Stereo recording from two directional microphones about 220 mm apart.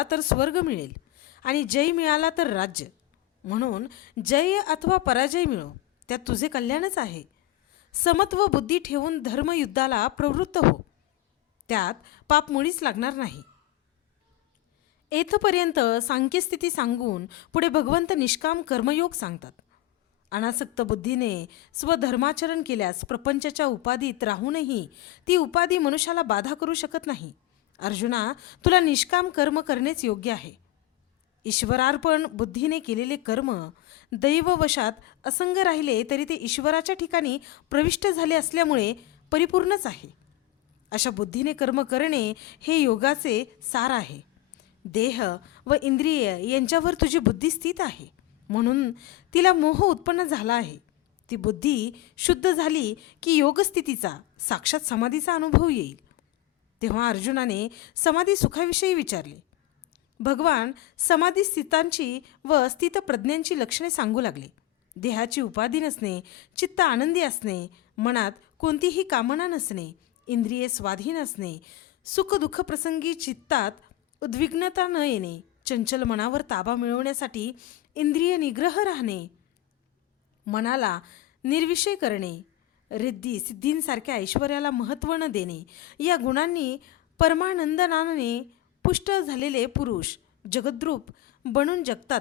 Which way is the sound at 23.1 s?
50° left (ahead or behind).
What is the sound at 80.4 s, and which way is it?
A woman's voice, 40° left (ahead or behind).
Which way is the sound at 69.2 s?
40° left (ahead or behind).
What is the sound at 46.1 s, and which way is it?
A woman's voice, 45° left (ahead or behind).